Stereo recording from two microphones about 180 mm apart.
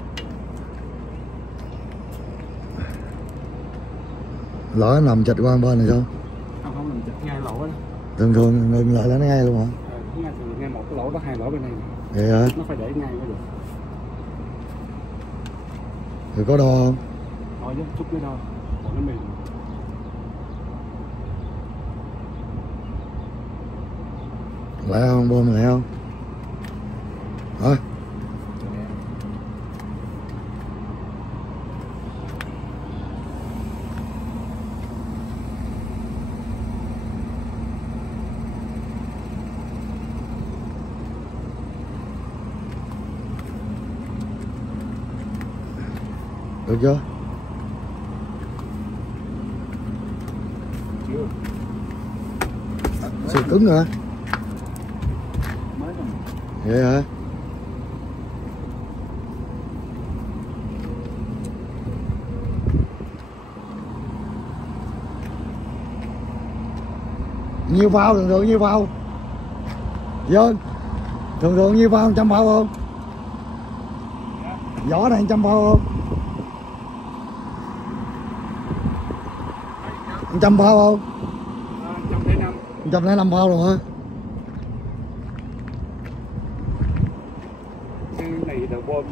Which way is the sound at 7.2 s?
Centre (ahead or behind).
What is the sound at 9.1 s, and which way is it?
Speech, 20° right (ahead or behind).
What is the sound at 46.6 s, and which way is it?
A man's voice, centre (ahead or behind).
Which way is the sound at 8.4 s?
35° right (ahead or behind).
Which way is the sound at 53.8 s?
Centre (ahead or behind).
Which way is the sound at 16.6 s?
35° right (ahead or behind).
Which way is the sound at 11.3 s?
Centre (ahead or behind).